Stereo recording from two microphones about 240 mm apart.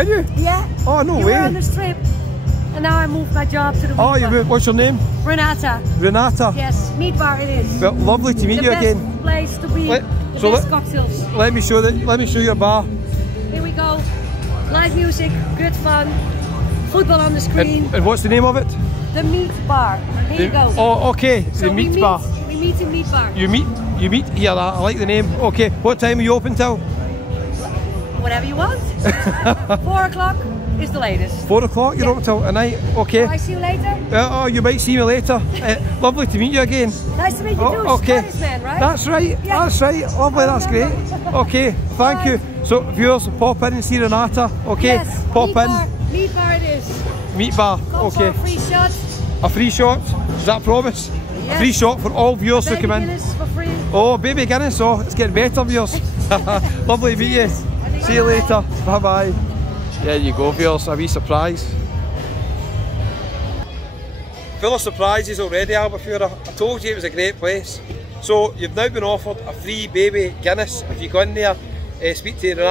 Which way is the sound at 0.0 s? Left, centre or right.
Centre.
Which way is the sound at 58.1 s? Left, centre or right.
Centre.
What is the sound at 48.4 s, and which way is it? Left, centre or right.
Speech, left.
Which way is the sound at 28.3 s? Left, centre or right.
Centre.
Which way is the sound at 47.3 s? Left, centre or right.
Centre.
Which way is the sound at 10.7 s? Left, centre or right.
Right.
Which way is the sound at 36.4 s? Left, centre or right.
Centre.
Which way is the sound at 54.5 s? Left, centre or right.
Centre.